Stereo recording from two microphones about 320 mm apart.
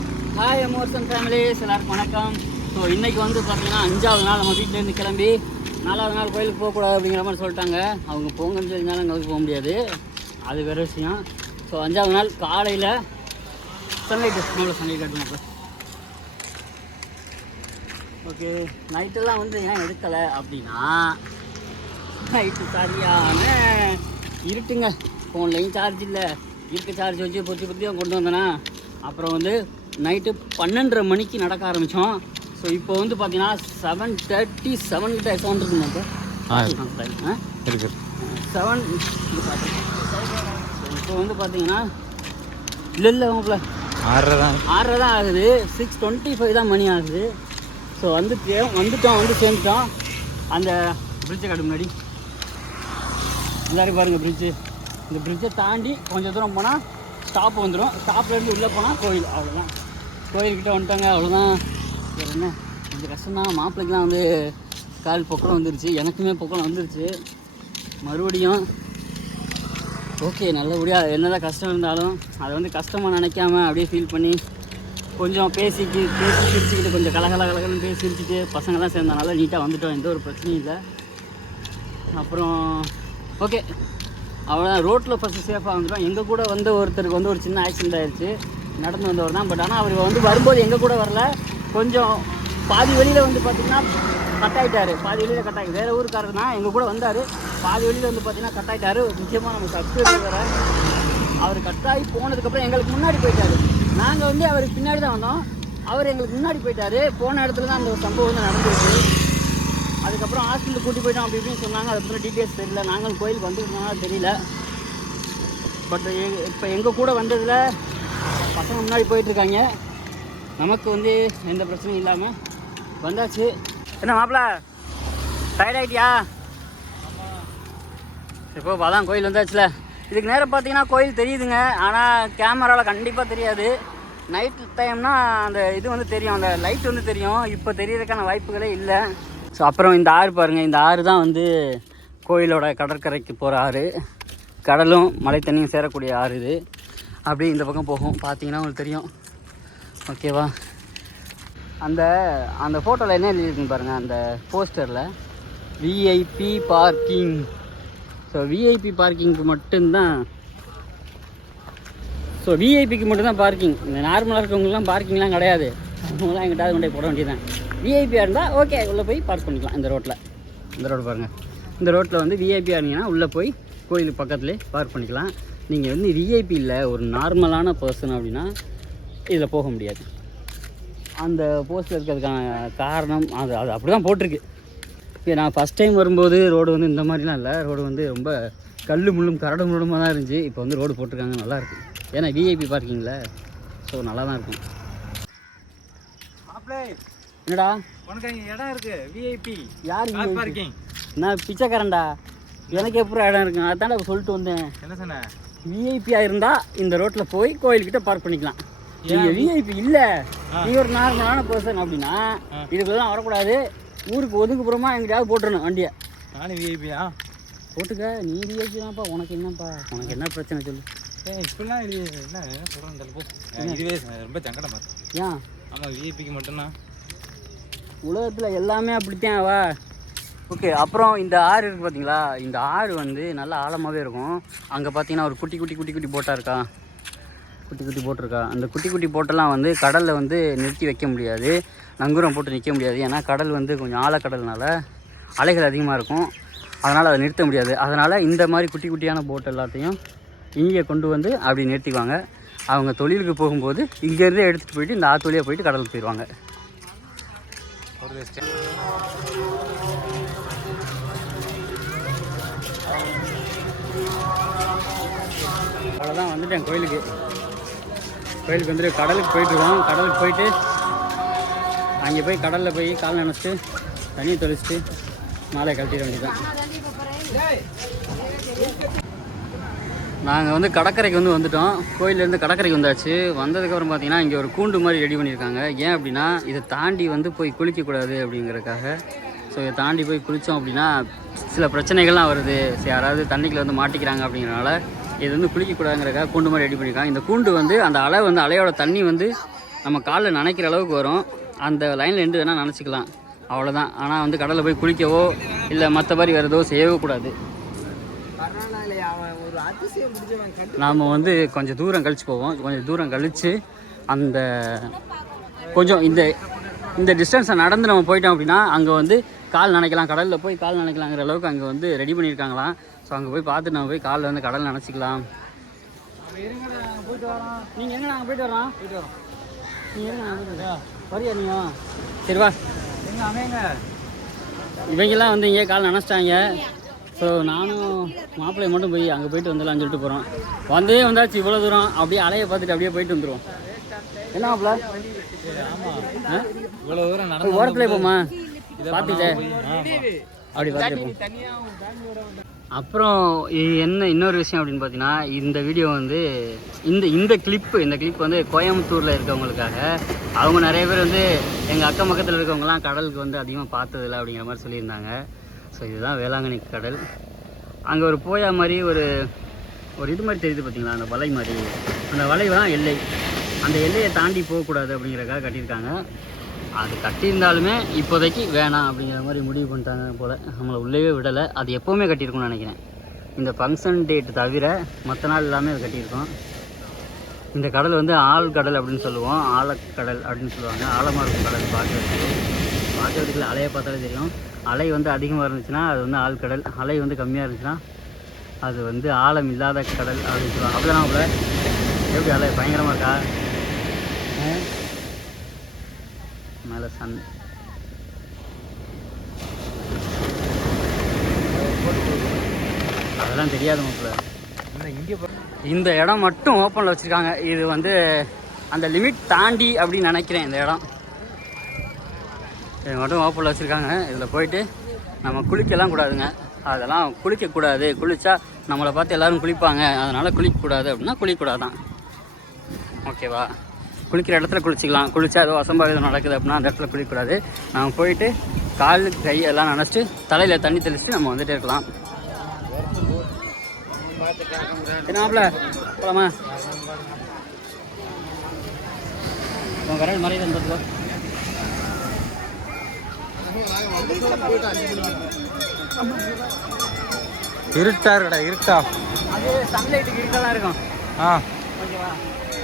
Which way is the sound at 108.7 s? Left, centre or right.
Centre.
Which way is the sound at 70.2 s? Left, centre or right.
Centre.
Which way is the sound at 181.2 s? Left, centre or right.
Centre.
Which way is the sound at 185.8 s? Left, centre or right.
Centre.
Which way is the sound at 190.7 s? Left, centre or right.
Right.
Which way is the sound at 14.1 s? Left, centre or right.
Centre.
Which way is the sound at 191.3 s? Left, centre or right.
Centre.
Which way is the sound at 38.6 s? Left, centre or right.
Centre.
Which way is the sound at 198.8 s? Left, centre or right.
Centre.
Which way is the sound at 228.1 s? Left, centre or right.
Centre.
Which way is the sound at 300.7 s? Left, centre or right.
Centre.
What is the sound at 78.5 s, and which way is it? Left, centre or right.
Speech, centre.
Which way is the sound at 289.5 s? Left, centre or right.
Centre.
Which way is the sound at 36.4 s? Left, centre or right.
Centre.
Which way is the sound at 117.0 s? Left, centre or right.
Centre.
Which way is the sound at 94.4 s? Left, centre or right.
Centre.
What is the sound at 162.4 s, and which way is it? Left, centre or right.
Speech, centre.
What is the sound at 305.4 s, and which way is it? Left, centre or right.
Speech, right.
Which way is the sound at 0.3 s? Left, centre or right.
Centre.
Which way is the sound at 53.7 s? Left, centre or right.
Right.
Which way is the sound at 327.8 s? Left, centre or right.
Centre.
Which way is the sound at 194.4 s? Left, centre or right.
Centre.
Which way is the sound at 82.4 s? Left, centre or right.
Centre.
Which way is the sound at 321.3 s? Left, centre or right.
Centre.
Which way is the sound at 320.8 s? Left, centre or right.
Right.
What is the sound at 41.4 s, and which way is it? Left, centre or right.
Speech, centre.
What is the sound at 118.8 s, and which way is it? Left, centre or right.
Speech, centre.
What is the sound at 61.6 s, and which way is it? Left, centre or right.
Vehicle, left.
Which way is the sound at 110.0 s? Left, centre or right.
Centre.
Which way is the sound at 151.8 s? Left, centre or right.
Centre.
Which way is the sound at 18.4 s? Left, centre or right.
Right.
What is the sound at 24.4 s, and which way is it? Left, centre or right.
Speech, centre.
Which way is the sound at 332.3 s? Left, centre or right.
Centre.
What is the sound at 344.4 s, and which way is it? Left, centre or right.
Speech, centre.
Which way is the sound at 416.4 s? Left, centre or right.
Centre.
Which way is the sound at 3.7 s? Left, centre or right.
Centre.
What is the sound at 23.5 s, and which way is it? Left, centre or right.
Vehicle, right.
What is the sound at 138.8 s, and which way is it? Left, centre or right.
A man's voice, centre.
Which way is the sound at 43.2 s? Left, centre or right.
Centre.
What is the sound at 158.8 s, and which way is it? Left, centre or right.
Speech, centre.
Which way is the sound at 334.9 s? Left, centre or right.
Centre.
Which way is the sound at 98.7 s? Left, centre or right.
Centre.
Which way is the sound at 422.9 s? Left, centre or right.
Centre.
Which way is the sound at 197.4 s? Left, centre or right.
Centre.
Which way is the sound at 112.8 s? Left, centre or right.
Centre.